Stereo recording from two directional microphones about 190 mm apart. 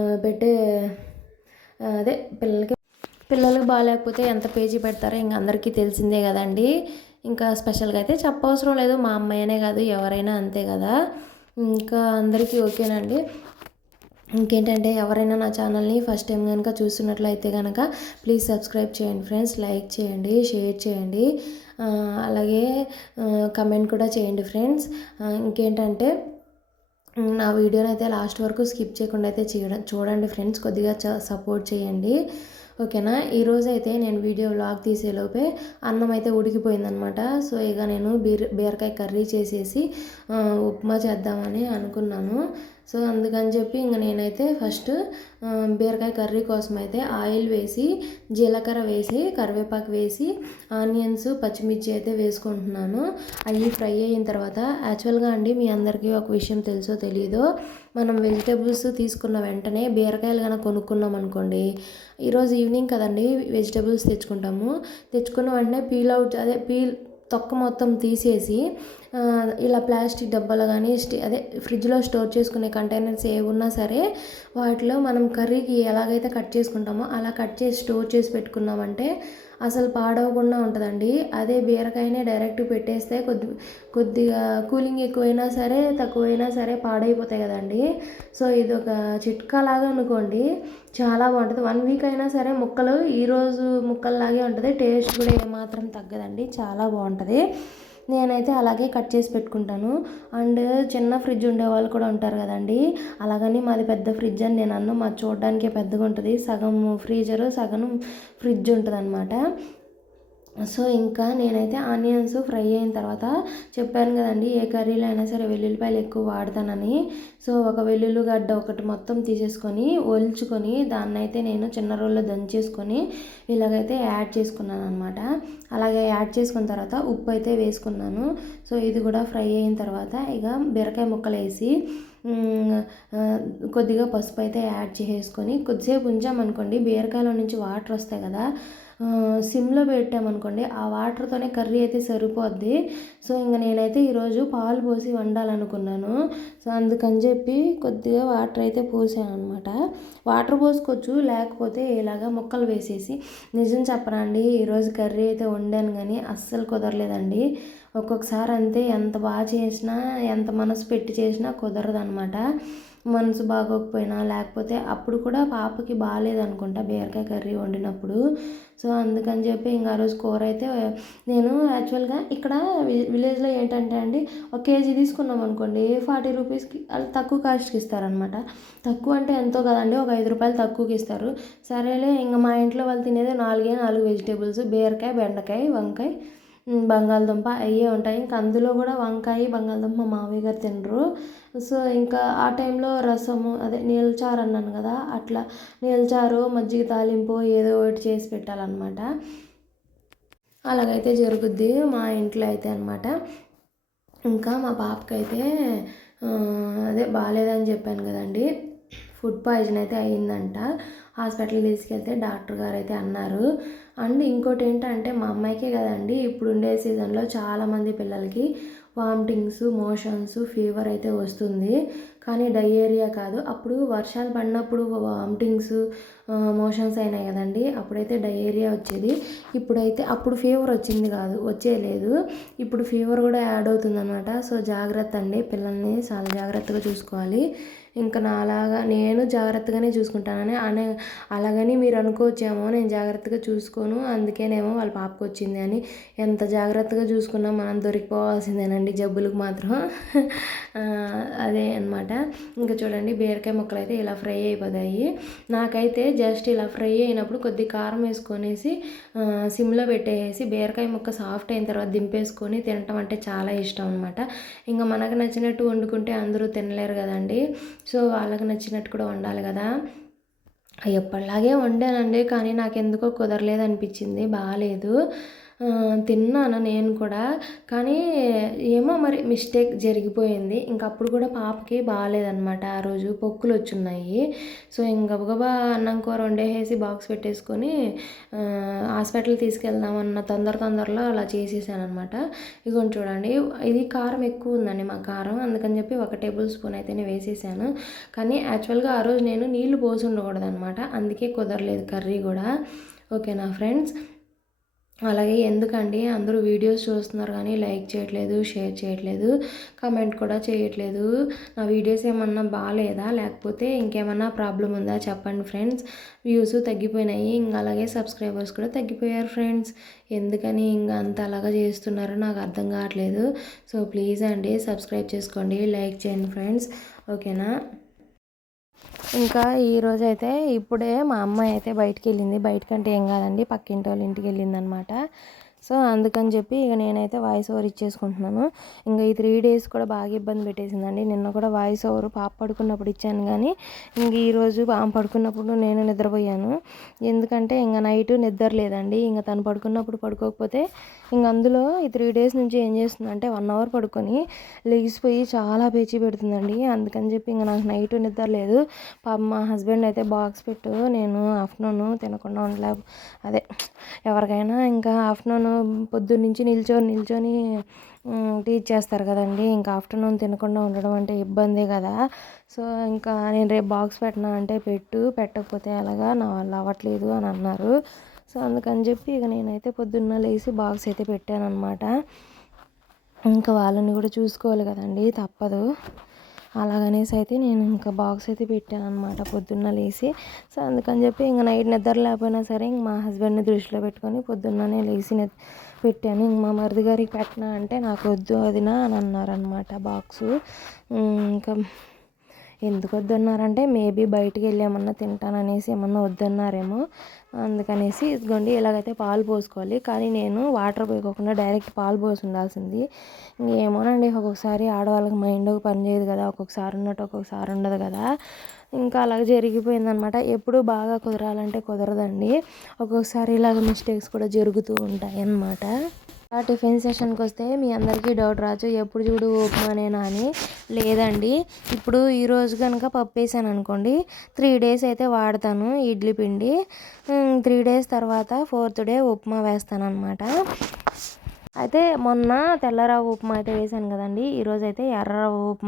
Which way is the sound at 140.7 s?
10° left (ahead or behind).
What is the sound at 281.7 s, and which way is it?
A woman's voice, 5° left (ahead or behind).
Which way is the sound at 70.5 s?
20° left (ahead or behind).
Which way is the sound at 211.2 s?
10° left (ahead or behind).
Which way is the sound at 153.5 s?
15° left (ahead or behind).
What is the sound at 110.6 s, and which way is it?
A woman's voice, 5° left (ahead or behind).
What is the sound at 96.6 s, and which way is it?
A woman's voice, 15° left (ahead or behind).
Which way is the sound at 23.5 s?
20° left (ahead or behind).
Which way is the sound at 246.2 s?
15° left (ahead or behind).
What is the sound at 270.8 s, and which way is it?
A woman's voice, 5° left (ahead or behind).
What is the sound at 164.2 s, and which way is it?
A woman's voice, 10° left (ahead or behind).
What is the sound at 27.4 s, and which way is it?
A woman's voice, 20° left (ahead or behind).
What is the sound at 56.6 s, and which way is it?
A woman's voice, 25° left (ahead or behind).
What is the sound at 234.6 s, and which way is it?
A woman's voice, 15° left (ahead or behind).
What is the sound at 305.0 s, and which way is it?
A woman's voice, 10° left (ahead or behind).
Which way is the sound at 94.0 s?
10° left (ahead or behind).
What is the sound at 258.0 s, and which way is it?
A woman's voice, 5° left (ahead or behind).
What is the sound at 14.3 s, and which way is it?
A woman's voice, 20° left (ahead or behind).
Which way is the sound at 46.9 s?
20° left (ahead or behind).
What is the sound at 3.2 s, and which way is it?
A woman's voice, 30° left (ahead or behind).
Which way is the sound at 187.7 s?
5° left (ahead or behind).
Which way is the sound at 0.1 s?
20° left (ahead or behind).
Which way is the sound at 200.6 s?
25° left (ahead or behind).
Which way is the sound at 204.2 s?
10° left (ahead or behind).